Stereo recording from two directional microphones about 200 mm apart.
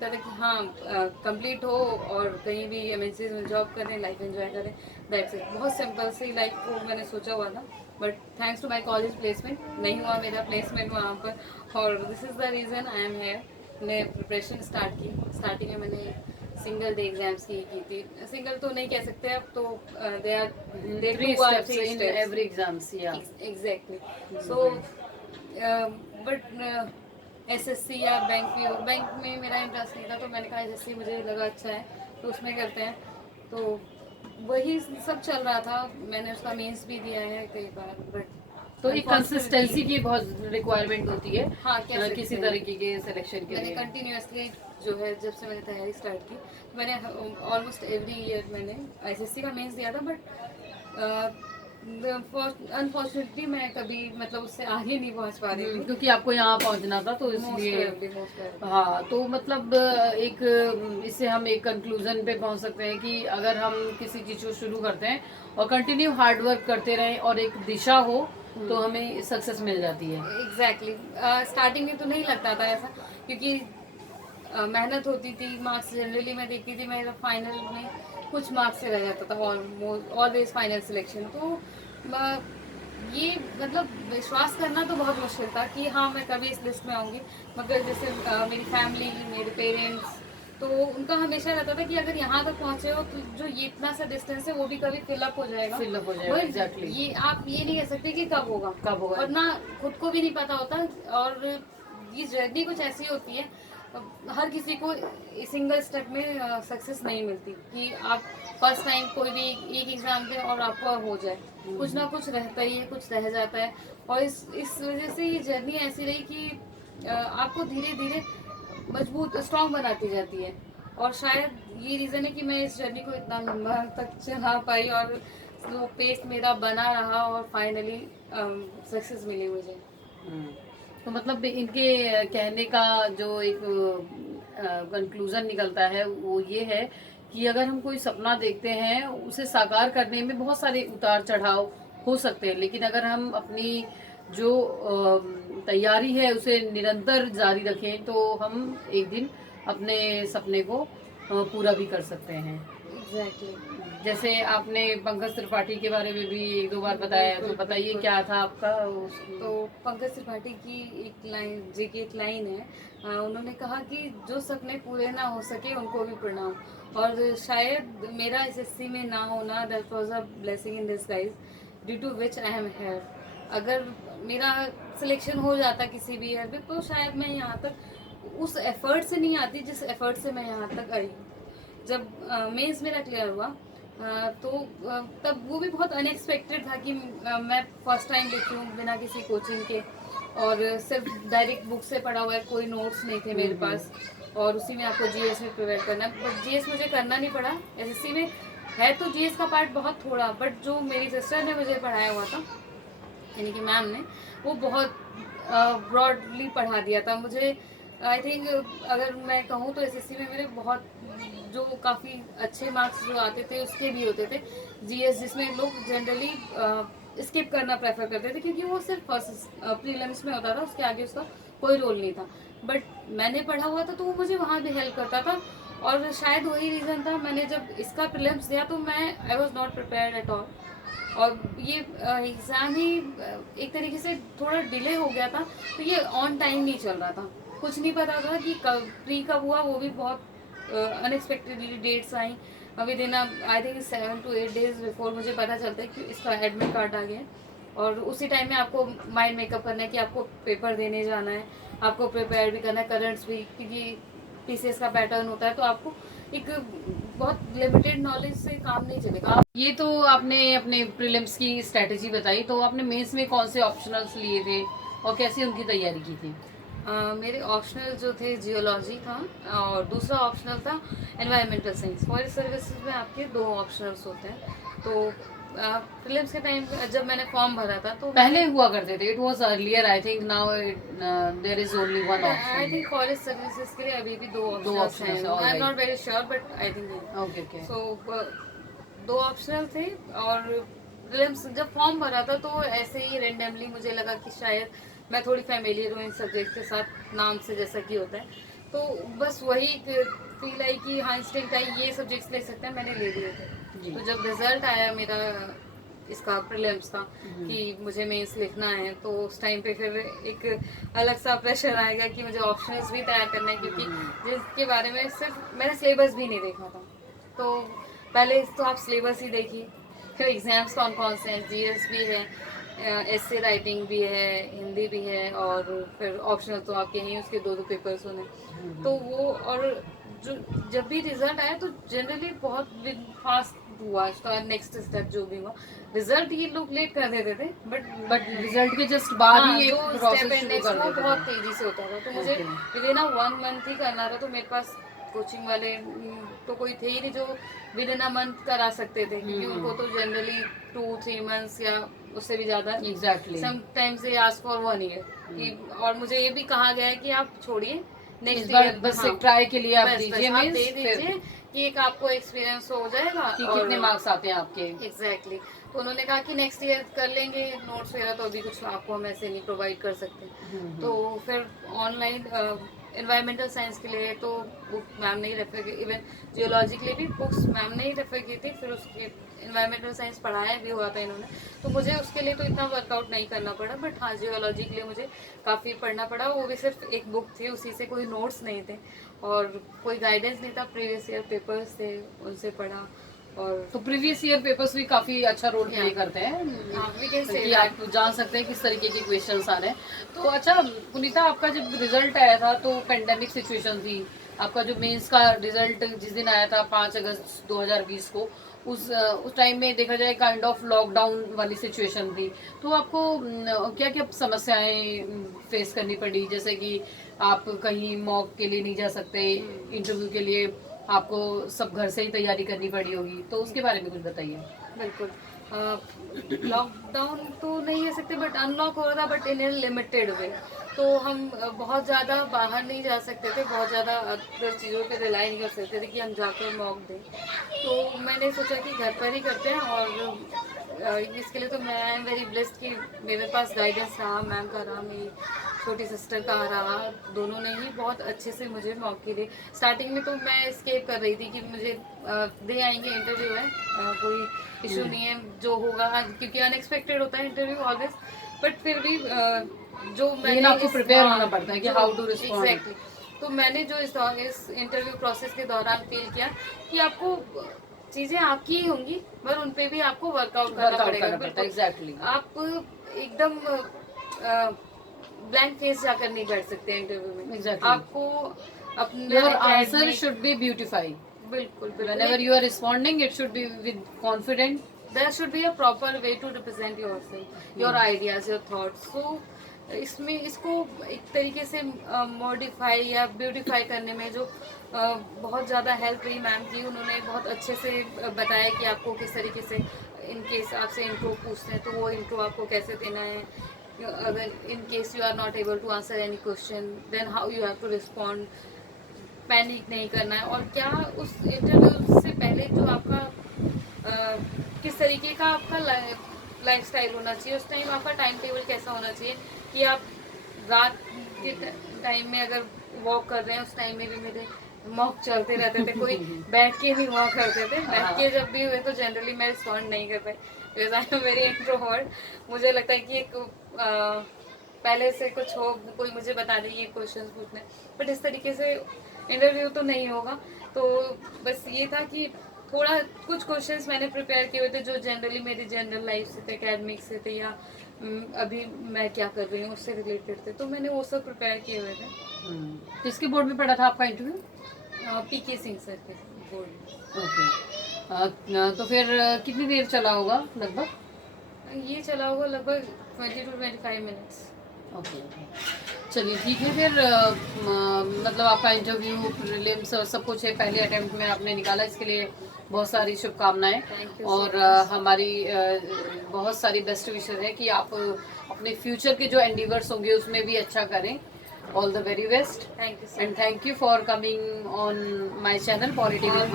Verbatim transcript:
तक हाँ कंप्लीट हो और कहीं भी एमएनसी में जॉब करें, लाइफ एंजॉय करें, दैट्स इट। बहुत सिंपल सी लाइफ को मैंने सोचा हुआ था, but thanks to my college placement नहीं हुआ मेरा प्लेसमेंट वहाँ पर, और this is the reason I am here. मैंने प्रिपरेशन स्टार्ट की, स्टार्टिंग में मैंने सिंगल डे एग्जाम्स की की थी, सिंगल तो नहीं कह सकते अब तो, they are three steps in every exams, या एग्जैक्टली। सो बट एसएससी या बैंक भी हो, बैंक में मेरा इंटरेस्ट नहीं था तो मैंने कहा एसएससी मुझे लगा अच्छा है तो उसमें करते हैं, तो वही सब चल रहा था। मैंने उसका मेंस भी दिया है कई बार, बट तो एक कंसिस्टेंसी की बहुत रिक्वायरमेंट होती है हाँ किसी तरीके के सिलेक्शन के लिए। मैंने कंटिन्यूसली जो है जब से मैंने तैयारी स्टार्ट की, मैंने ऑलमोस्ट एवरी ईयर मैंने एसएससी का मेंस दिया था, बट अनफॉर्चुनेटली मैं कभी मतलब उससे आगे नहीं पहुंच पा रही थी क्योंकि आपको यहाँ पहुंचना था, तो इसलिए हाँ। तो मतलब एक इससे हम एक कंक्लूजन पे पहुंच सकते हैं कि अगर हम किसी चीज़ को शुरू करते हैं और कंटिन्यू हार्ड वर्क करते रहें और एक दिशा हो तो हमें सक्सेस मिल जाती है। Exactly exactly. स्टार्टिंग में तो नहीं लगता था ऐसा, क्योंकि uh, मेहनत होती थी। मार्क्स जनरली मैं देखती थी, मेरा फाइनल में कुछ मार्क्स से रह जाता था, ऑलवेज फाइनल सिलेक्शन। तो uh, ये मतलब विश्वास करना तो बहुत मुश्किल था कि हाँ मैं कभी इस लिस्ट में आऊँगी, मगर जैसे uh, मेरी फैमिली, मेरे पेरेंट्स, तो उनका हमेशा रहता था कि अगर यहाँ तक पहुँचे हो तो जो ये इतना सा डिस्टेंस है वो भी कभी फिलअप हो जाएगा फिलअप हो जाएगा एग्जैक्टली। ये आप ये नहीं कह सकते कि कब होगा कब होगा और ना खुद को भी नहीं पता होता। और ये जर्नी कुछ ऐसी होती है, हर किसी को सिंगल स्टेप में सक्सेस नहीं मिलती कि आप फर्स्ट टाइम कोई भी एक एग्जाम पे और आपको हो जाए, कुछ ना कुछ रहता ही है, कुछ रह जाता है। और इस इस वजह से ये जर्नी ऐसी रही कि आपको धीरे धीरे मजबूत स्ट्रॉन्ग बनाती जाती है, और शायद ये रीज़न है कि मैं इस जर्नी को इतना लंबा तक चला पाई और वो पेस मेरा बना रहा और फाइनली सक्सेस मिली मुझे। तो मतलब इनके कहने का जो एक कंक्लूज़न निकलता है वो ये है कि अगर हम कोई सपना देखते हैं उसे साकार करने में बहुत सारे उतार चढ़ाव हो सकते हैं, लेकिन अगर हम अपनी जो तैयारी है उसे निरंतर जारी रखें तो हम एक दिन अपने सपने को पूरा भी कर सकते हैं। Exactly exactly. जैसे आपने पंकज त्रिपाठी के बारे में भी एक दो बार बताया, तो बताइए क्या था आपका। तो पंकज त्रिपाठी की एक लाइन जी की एक लाइन है, आ, उन्होंने कहा कि जो सपने पूरे ना हो सके उनको भी प्रणाम। और शायद मेरा एसएससी में ना होना that was a blessing in disguise due to which I am here. अगर मेरा सिलेक्शन हो जाता किसी भी ईयर में तो शायद मैं यहाँ तक उस एफर्ट से नहीं आती जिस एफर्ट से मैं यहाँ तक आई। जब मेंस मेरा क्लियर हुआ आ, तो आ, तब वो भी बहुत अनएक्सपेक्टेड था कि आ, मैं फर्स्ट टाइम लिखी हूँ बिना किसी कोचिंग के, और सिर्फ डायरेक्ट बुक से पढ़ा हुआ है, कोई नोट्स नहीं थे मेरे पास, और उसी में आपको जीएस में प्रिपेयर करना। बट जीएस मुझे करना नहीं पड़ा, एसएससी में है तो जीएस का पार्ट बहुत थोड़ा, बट जो मेरी सिस्टर ने मुझे पढ़ाया हुआ था यानी कि मैम ने, वो बहुत ब्रॉडली uh, पढ़ा दिया था मुझे। आई थिंक अगर मैं कहूँ तो एसएससी में मेरे बहुत जो काफ़ी अच्छे मार्क्स जो आते थे उसके भी होते थे जीएस, जिसमें लोग जनरली स्किप uh, करना प्रेफर करते थे क्योंकि वो सिर्फ फर्स्ट प्रीलिम्स में होता था, उसके आगे उसका कोई रोल नहीं था। बट मैंने पढ़ा हुआ था तो वो मुझे वहाँ भी हेल्प करता था, और शायद वही रीज़न था मैंने जब इसका प्रीलिम्स दिया तो मैं I was not prepared at all, और ये एग्ज़ाम ही एक तरीके से थोड़ा डिले हो गया था, तो ये ऑन टाइम नहीं चल रहा था, कुछ नहीं पता था कि कब प्री कब हुआ, वो भी बहुत unexpectedly dates I with in I think seven to eight days before मुझे पता चलता है कि इसका एडमिट कार्ड आ गया, और उसी टाइम में आपको माइंड मेकअप करना है कि आपको पेपर देने जाना है, आपको प्रिपेयर भी करना है, करंट्स भी, क्योंकि पीसीएस का पैटर्न होता है तो आपको एक बहुत लिमिटेड नॉलेज से काम नहीं चलेगा। ये तो आपने अपने प्रीलिम्स की स्ट्रेटेजी बताई, तो आपने मेंस में कौन से ऑप्शनल्स लिए थे और कैसे उनकी तैयारी की थी? uh, मेरे ऑप्शनल जो थे जियोलॉजी था और दूसरा ऑप्शनल था एनवायरमेंटल साइंस। फॉरेस्ट सर्विसेज में आपके दो ऑप्शनल्स होते हैं, तो प्रीलिम्स uh, के टाइम जब मैंने फॉर्म भरा था तो पहले हुआ करते थे, it was earlier I think, now there is only one option. I think Forrest services के लिए अभी भी दो ऑप्शन हैं, I am not very sure but I think okay okay. सो दो ऑप्शनल थे, और प्रीलिम्स जब फॉर्म भरा था तो ऐसे ही रेंडमली मुझे लगा कि शायद मैं थोड़ी फैमिलियर हूँ इन सब्जेक्ट के साथ, नाम से जैसा कि होता है, तो बस वही फील आई कि हाँ इंस्टिंक्ट आई ये सब्जेक्ट्स ले सकते हैं, मैंने ले लिए थे। तो जब रिजल्ट आया मेरा इसका प्रीलिम्स का कि मुझे मेंस लिखना है, तो उस टाइम पे फिर एक अलग सा प्रेशर आएगा कि मुझे ऑप्शंस भी तैयार करना है, क्योंकि जिसके बारे में सिर्फ मैंने सिलेबस भी नहीं देखा था। तो पहले तो आप सिलेबस ही देखिए, फिर एग्जाम्स कौन कौन से हैं, जीएस भी है, एसे राइटिंग भी है, हिंदी भी है, और फिर ऑप्शनल तो आपके हैं उसके दो दो पेपर्स होने। तो वो और जो जब भी रिजल्ट आया तो जनरली बहुत फास्ट हुआ इसका नेक्स्ट स्टेप जो भी हुआ। रिजल्ट ये लोग लेट कर देते थे, बट बट रिजल्ट के जस्ट बाद ही एक प्रोसेस शुरू कर देते थे, बहुत तेजी से होता था। तो मुझे विदिन अ वन मंथ ही करना था, तो मेरे पास कोचिंग वाले तो कोई थे ही नहीं जो विदिन अ मंथ करा सकते थे, क्योंकि उनको तो जनरली टू थ्री मंथ्स या उससे भी ज़्यादा exactly sometimes they ask for one year. और मुझे ये भी कहा गया है कि आप छोड़िए नेक्स्ट ईयर, बस एक ट्राई के लिए आप दीजिए, आप दे दीजिए कि एक आपको एक्सपीरियंस हो जाएगा कि कितने मार्क्स आते हैं आपके। Exactly exactly. तो उन्होंने कहा कि नेक्स्ट ईयर कर लेंगे नोट्स वगैरह, तो अभी कुछ आपको हम ऐसे नहीं प्रोवाइड कर सकते। तो फिर ऑनलाइन एनवायरमेंटल साइंस के लिए तो बुक मैम ने ही रेफर की, इवन जियोलॉजी के लिए भी बुक्स मैम ने ही रेफर की थी। फिर उसके एनवायरमेंटल साइंस पढ़ाया भी हुआ था इन्होंने, तो मुझे उसके लिए तो इतना वर्कआउट नहीं करना पड़ा। बट हाँ जियोलॉजी के लिए मुझे काफ़ी पढ़ना पड़ा, वो भी सिर्फ एक बुक थी, उसी से कोई नोट्स नहीं थे और कोई गाइडेंस नहीं था। प्रीवियस ईयर पेपर्स थे, उनसे पढ़ा। और तो प्रीवियस ईयर पेपर्स भी काफ़ी अच्छा रोल प्ले करते हैं, आप जान सकते हैं किस तरीके के क्वेश्चंस आ रहे हैं। तो अच्छा पुनीता, आपका जब रिजल्ट आया था तो पेंडेमिक सिचुएशन थी, आपका जो मेंस का रिजल्ट जिस दिन आया था पाँच अगस्त दो हज़ार बीस को, उस उस टाइम में देखा जाए काइंड ऑफ लॉकडाउन वाली सिचुएशन थी। तो आपको क्या क्या समस्याएं फेस करनी पड़ी, जैसे कि आप कहीं मॉक के लिए नहीं जा सकते, इंटरव्यू के लिए आपको सब घर से ही तैयारी करनी पड़ी होगी, तो उसके बारे में कुछ बताइए। बिल्कुल, लॉकडाउन तो नहीं कह सकते, बट अनलॉक हो रहा था, but in A limited way. तो हम बहुत ज़्यादा बाहर नहीं जा सकते थे, बहुत ज़्यादा अदर चीज़ों पे रिलाई नहीं कर सकते थे कि हम जाकर मॉक दें। तो मैंने सोचा कि घर पर ही करते हैं, और इसके लिए तो मैं आई एम वेरी ब्लेस्ड कि मेरे पास गाइडेंस रहा, मैम का रहा, मेरी छोटी सिस्टर का रहा, दोनों ने ही बहुत अच्छे से मुझे मॉक के लिए। स्टार्टिंग में तो मैं स्केप कर रही थी कि मुझे दे आएंगे, इंटरव्यू है, कोई इशू नहीं है, जो होगा, क्योंकि अनएक्सपेक्टेड होता है इंटरव्यू ऑलवेज। बट फिर भी जो मैंने आपको प्रिपेयर होना पड़ता है कि हाउ टू रिस्पॉन्ड। एग्जैक्टली, तो मैंने जो इस इस इंटरव्यू प्रोसेस के दौरान फील किया कि आपको चीज़ें आपकी ही होंगी, पर उन पे भी आपको वर्कआउट करना पड़ेगा। एग्जैक्टली, आप एकदम ब्लैंक फेस जाकर नहीं बैठ सकते इंटरव्यू में। exactly. आपको अपना your answer should be beautify. बिल्कुल, whenever you are responding it should be with confident, there should be a proper way to represent yourself, your ideas, your thoughts. सो इसमें इसको एक तरीके से मॉडिफाई uh, या ब्यूटीफाई करने में जो uh, बहुत ज़्यादा हेल्प रही मैम की, उन्होंने बहुत अच्छे से बताया कि आपको किस तरीके से, इन केस आपसे इंट्रो पूछते हैं तो वो इंट्रो आपको कैसे देना है, अगर in case you are not able to answer any question then how you have to respond, panic नहीं करना है। और क्या उस इंटरव्यू से पहले जो आपका आ, किस तरीके का आपका लाइफ स्टाइल होना चाहिए, उस टाइम आपका टाइम टेबल कैसा होना चाहिए कि आप रात के टाइम में अगर वॉक कर रहे हैं, उस टाइम में भी मेरे मॉक चलते रहते थे, कोई बैठ के नहीं हुआ करते थे। बैठ के जब भी हुए तो जनरली मैं रिस्पॉन्ड नहीं कर पाई, because I am very introvert. मुझे लगता है कि एक आ, पहले से कुछ हो, कोई मुझे बता दे ये क्वेश्चंस पूछने, बट इस तरीके से इंटरव्यू तो नहीं होगा। तो बस ये था कि थोड़ा कुछ क्वेश्चंस मैंने प्रिपेयर किए हुए थे जो जनरली मेरी जनरल लाइफ से थे, एकेडमिक से थे, या अभी मैं क्या कर रही हूँ उससे रिलेटेड थे, तो मैंने वो सब प्रिपेयर किए हुए थे। किसके बोर्ड में पढ़ा था आपका इंटरव्यू? पी के सिंह सर के बोर्ड। ओके, तो फिर कितनी देर चला होगा लगभग? ये चला होगा लगभग twenty two twenty five minutes. Okay, चलिए ठीक है। फिर आ, मतलब आपका इंटरव्यू, प्रीलिम्स और सब कुछ है, पहले अटेम्प्ट में आपने निकाला, इसके लिए बहुत सारी शुभकामनाएं और आ, हमारी आ, बहुत सारी बेस्ट विशेस है कि आप अपने फ्यूचर के जो एंडीवर्स होंगे उसमें भी अच्छा करें। All the very best, thank you and thank you for coming on my channel polity.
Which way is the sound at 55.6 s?
10° right (ahead or behind).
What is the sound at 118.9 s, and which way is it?
Speech, 20° left (ahead or behind).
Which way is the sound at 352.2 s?
15° right (ahead or behind).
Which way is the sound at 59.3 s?
10° right (ahead or behind).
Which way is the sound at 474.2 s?
15° right (ahead or behind).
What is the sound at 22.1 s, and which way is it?
A woman's voice, 10° right (ahead or behind).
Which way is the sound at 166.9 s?
20° left (ahead or behind).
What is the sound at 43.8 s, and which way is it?
A woman's voice, 20° left (ahead or behind).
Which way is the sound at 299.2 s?
15° right (ahead or behind).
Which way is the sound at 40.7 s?
10° right (ahead or behind).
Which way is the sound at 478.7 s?
15° right (ahead or behind).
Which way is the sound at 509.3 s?
15° right (ahead or behind).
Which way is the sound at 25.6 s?
20° left (ahead or behind).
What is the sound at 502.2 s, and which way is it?
A woman's voice, 15° right (ahead or behind).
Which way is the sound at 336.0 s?
15° right (ahead or behind).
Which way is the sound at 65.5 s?
10° right (ahead or behind).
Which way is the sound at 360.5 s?
15° right (ahead or behind).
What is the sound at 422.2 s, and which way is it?
Speech, 15° left (ahead or behind).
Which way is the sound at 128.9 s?
20° left (ahead or behind).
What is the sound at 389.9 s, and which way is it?
Speech, 15° right (ahead or behind).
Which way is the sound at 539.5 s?
15° right (ahead or behind).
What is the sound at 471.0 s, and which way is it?
A woman's voice, 15° left (ahead or behind).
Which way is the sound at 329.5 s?
15° right (ahead or behind).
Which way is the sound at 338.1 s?
15° left (ahead or behind).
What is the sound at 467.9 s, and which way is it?
A woman's voice, 15° right (ahead or behind).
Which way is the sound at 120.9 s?
20° left (ahead or behind).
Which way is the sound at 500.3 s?
15° right (ahead or behind).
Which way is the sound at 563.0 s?
15° right (ahead or behind).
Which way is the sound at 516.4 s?
15° right (ahead or behind).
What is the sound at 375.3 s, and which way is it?
Speech, 15° right (ahead or behind).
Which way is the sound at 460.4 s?
15° left (ahead or behind).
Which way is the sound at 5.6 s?
20° left (ahead or behind).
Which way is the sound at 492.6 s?
15° right (ahead or behind).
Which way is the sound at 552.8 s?
15° left (ahead or behind).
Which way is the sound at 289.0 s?
15° right (ahead or behind).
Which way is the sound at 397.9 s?
20° left (ahead or behind).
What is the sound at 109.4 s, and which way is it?
A woman's voice, 20° left (ahead or behind).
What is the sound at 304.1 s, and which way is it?
A woman's voice, 15° right (ahead or behind).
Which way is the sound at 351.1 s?
15° right (ahead or behind).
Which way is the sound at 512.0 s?
15° right (ahead or behind).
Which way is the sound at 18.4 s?
20° left (ahead or behind).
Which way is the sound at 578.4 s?
15° left (ahead or behind).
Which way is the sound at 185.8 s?
20° left (ahead or behind).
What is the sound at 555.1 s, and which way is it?
A woman's voice, 15° right (ahead or behind).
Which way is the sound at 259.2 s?
20° left (ahead or behind).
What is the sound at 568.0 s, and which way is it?
Speech, 20° left (ahead or behind).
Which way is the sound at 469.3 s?
15° right (ahead or behind).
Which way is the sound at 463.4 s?
15° right (ahead or behind).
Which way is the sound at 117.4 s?
20° left (ahead or behind).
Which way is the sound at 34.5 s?
20° left (ahead or behind).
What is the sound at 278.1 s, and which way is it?
Speech, 15° left (ahead or behind).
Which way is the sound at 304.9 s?
15° right (ahead or behind).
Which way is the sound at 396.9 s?
15° right (ahead or behind).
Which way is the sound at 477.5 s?
20° left (ahead or behind).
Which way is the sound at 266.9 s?
15° right (ahead or behind).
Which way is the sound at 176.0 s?
20° left (ahead or behind).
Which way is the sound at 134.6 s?
10° right (ahead or behind).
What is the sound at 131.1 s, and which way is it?
A woman's voice, 10° right (ahead or behind).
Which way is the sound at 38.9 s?
10° right (ahead or behind).